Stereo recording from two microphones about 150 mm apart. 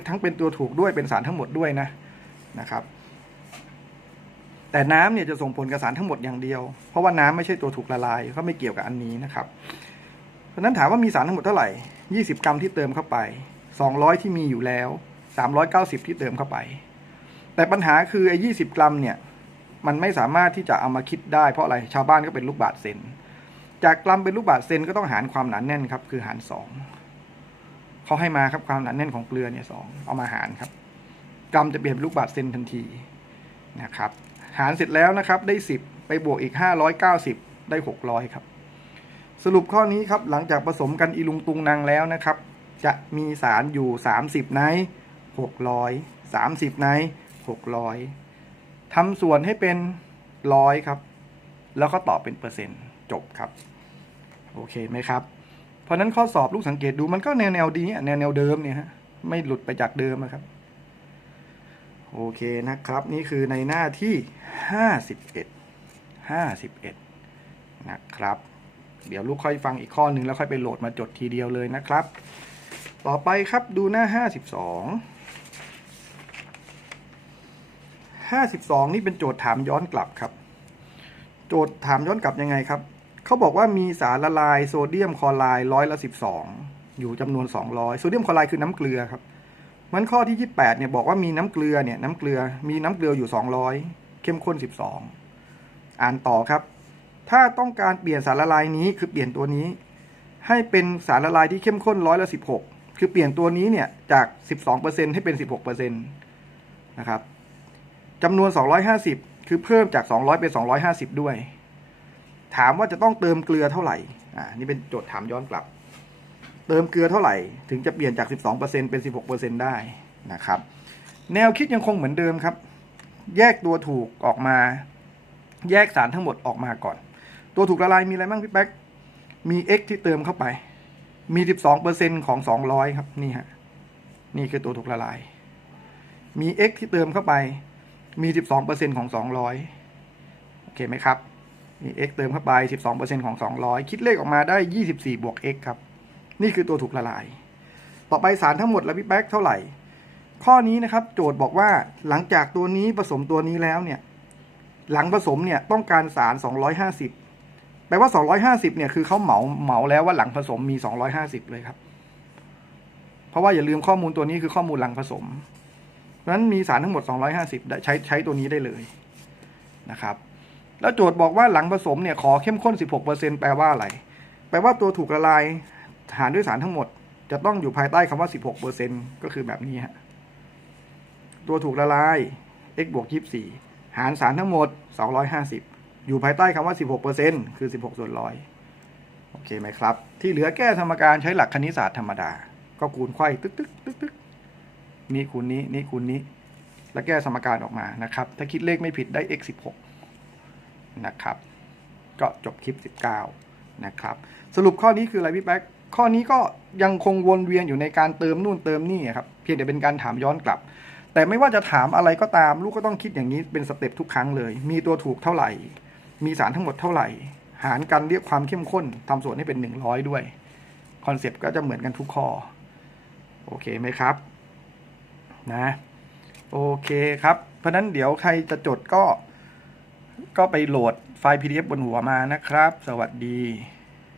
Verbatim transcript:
ทั้งเป็นตัวถูกด้วยเป็นสารทั้งหมดด้วยนะนะครับแต่น้ำเนี่ยจะส่งผลกับสารทั้งหมดอย่างเดียวเพราะว่าน้ำไม่ใช่ตัวถูกละลายก็ไม่เกี่ยวกับอันนี้นะครับเพราะนั้นถามว่ามีสารทั้งหมดเท่าไหร่ยี่สิบกรัมที่เติมเข้าไปสองร้อยที่มีอยู่แล้วสามร้อยเก้าสิบที่เติมเข้าไปแต่ปัญหาคือไอ้ยี่สิบกรัมเนี่ยมันไม่สามารถที่จะเอามาคิดได้เพราะอะไรชาวบ้านก็เป็นลูกบาศก์เซนจากกรัมเป็นลูกบาศก์เซนก็ต้องหารความหนาแน่นครับคือหารสองเขาให้มาครับความหนาแน่นของเกลือเนี่ยสองเอามาหารครับกรัมจะเปลี่ยนเป็นลูกบาศก์เซนทันทีนะครับหารเสร็จแล้วนะครับได้สิบไปบวกอีกห้าร้อยเก้าสิบได้หกร้อยครับสรุปข้อนี้ครับหลังจากผสมกันอีลุงตุงนางแล้วนะครับจะมีสารอยู่สามสิบในหกร้อยสามสิบในหกร้อยทำส่วนให้เป็นร้อยครับแล้วก็ตอบเป็นเปอร์เซ็นต์จบครับโอเคไหมครับเพราะนั้นข้อสอบลูกสังเกตดูมันก็แนวแนวดีแนวแนวเดิมเนี่ยฮะไม่หลุดไปจากเดิมนะครับโอเคนะครับนี่คือในหน้าที่ห้าสิบเอ็ด ห้าสิบเอ็ดนะครับเดี๋ยวลูกค่อยฟังอีกข้อหนึ่งแล้วค่อยไปโหลดมาจดทีเดียวเลยนะครับต่อไปครับดูหน้าห้าสิบสอง ห้าสิบสองนี่เป็นโจทย์ถามย้อนกลับครับโจทย์ถามย้อนกลับยังไงครับเขาบอกว่ามีสารละลายโซเดียมคลอไรด์ร้อยละสิบสองอยู่จำนวนสองร้อยโซเดียมคลอไรด์คือน้ำเกลือครับมันข้อที่ยี่สิบแปดเนี่ยบอกว่ามีน้ำเกลือเนี่ยน้ำเกลือมีน้ำเกลืออยู่สองร้อยเข้มข้นสิบสองอ่านต่อครับถ้าต้องการเปลี่ยนสารละลายนี้คือเปลี่ยนตัวนี้ให้เป็นสารละลายที่เข้มข้นร้อยละสิบหกคือเปลี่ยนตัวนี้เนี่ยจาก สิบสองเปอร์เซ็นต์ ให้เป็น สิบหกเปอร์เซ็นต์ นะครับจำนวนสองร้อยห้าสิบคือเพิ่มจากสองร้อยเป็นสองร้อยห้าสิบด้วยถามว่าจะต้องเติมเกลือเท่าไหร่อ่านี่เป็นโจทย์ถามย้อนกลับเติมเกลือเท่าไหร่ถึงจะเปลี่ยนจาก สิบสองเปอร์เซ็นต์ เป็น สิบหกเปอร์เซ็นต์ ได้นะครับแนวคิดยังคงเหมือนเดิมครับแยกตัวถูกออกมาแยกสารทั้งหมดออกมาก่อนตัวถูกละลายมีอะไรบ้างพี่แป๊กมี x ที่เติมเข้าไปมี สิบสองเปอร์เซ็นต์ ของสองร้อยครับนี่ฮะนี่คือตัวถูกละลายมี x ที่เติมเข้าไปมี สิบสองเปอร์เซ็นต์ ของสองร้อยโอเคไหมครับมี x เติมเข้าไป สิบสองเปอร์เซ็นต์ ของสองร้อยคิดเลขออกมาได้ยี่สิบสี่บวก x ครับนี่คือตัวถูกละลายต่อไปสารทั้งหมดแล้วพี่แป๊กเท่าไหร่ข้อนี้นะครับโจทย์บอกว่าหลังจากตัวนี้ผสมตัวนี้แล้วเนี่ยหลังผสมเนี่ยต้องการสารสองร้อยห้าสิบแปลว่าสองร้อยห้าสิบเนี่ยคือเขาเหมาเหมาแล้วว่าหลังผสมมีสองร้อยห้าสิบเลยครับเพราะว่าอย่าลืมข้อมูลตัวนี้คือข้อมูลหลังผสมเพราะฉะนั้นมีสารทั้งหมดสองร้อยห้าสิบใช้ใช้ตัวนี้ได้เลยนะครับแล้วโจทย์บอกว่าหลังผสมเนี่ยขอเข้มข้น สิบหกเปอร์เซ็นต์ แปลว่าอะไรแปลว่าตัวถูกละลายหารด้วยสารทั้งหมดจะต้องอยู่ภายใต้คำว่า สิบหกเปอร์เซ็นต์ ก็คือแบบนี้ฮะตัวถูกละลาย x บวกยี่สิบสี่หารสารทั้งหมดสองร้อยห้าสิบอยู่ภายใต้คำว่า สิบหกเปอร์เซ็นต์ คือสิบหกส่วนร้อยโอเคไหมครับที่เหลือแก้สมการใช้หลักคณิตศาสตร์ธรรมดาก็คูณไขว้ตึ๊กตึ๊กตึ๊กตึ๊กนี่คูณนี้นี่คูณนี้แล้วแก้สมการออกมานะครับถ้าคิดเลขไม่ผิดได้ x สิบหกนะครับก็จบคลิปสิบเก้านะครับสรุปข้อนี้คืออะไรพี่แป๊กข้อนี้ก็ยังคงวนเวียนอยู่ในการเติมนู่นเติมนี่ครับเพียงแต่เป็นการถามย้อนกลับแต่ไม่ว่าจะถามอะไรก็ตามลูกก็ต้องคิดอย่างนี้เป็นสเต็ปทุกครั้งเลยมีตัวถูกเท่าไหร่มีสารทั้งหมดเท่าไหร่หารกันเรียกความเข้มข้นทำส่วนให้เป็นหนึ่งร้อยด้วยคอนเซปต์ก็จะเหมือนกันทุกข้อโอเคไหมครับนะโอเคครับเพราะนั้นเดี๋ยวใครจะจดก็ก็ไปโหลดไฟล์ พี ดี เอฟ บนหัวมานะครับสวัสดี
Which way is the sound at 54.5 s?
15° right (ahead or behind).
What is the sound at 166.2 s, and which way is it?
Speech, 15° right (ahead or behind).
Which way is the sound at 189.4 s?
25° right (ahead or behind).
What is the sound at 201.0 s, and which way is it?
Speech, 10° right (ahead or behind).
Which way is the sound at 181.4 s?
15° right (ahead or behind).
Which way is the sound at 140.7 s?
15° right (ahead or behind).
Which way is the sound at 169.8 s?
10° right (ahead or behind).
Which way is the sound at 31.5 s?
10° right (ahead or behind).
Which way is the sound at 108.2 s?
15° right (ahead or behind).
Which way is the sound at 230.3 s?
10° right (ahead or behind).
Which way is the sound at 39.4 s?
15° right (ahead or behind).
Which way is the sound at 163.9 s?
10° right (ahead or behind).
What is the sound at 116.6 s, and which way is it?
Speech, 25° right (ahead or behind).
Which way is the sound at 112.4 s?
15° right (ahead or behind).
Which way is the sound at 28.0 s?
10° right (ahead or behind).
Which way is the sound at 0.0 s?
10° right (ahead or behind).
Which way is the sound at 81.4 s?
20° right (ahead or behind).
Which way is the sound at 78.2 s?
20° right (ahead or behind).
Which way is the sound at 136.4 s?
15° right (ahead or behind).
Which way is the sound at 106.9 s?
15° right (ahead or behind).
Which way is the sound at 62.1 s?
15° right (ahead or behind).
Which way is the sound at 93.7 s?
15° right (ahead or behind).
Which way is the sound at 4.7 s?
15° right (ahead or behind).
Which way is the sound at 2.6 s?
20° right (ahead or behind).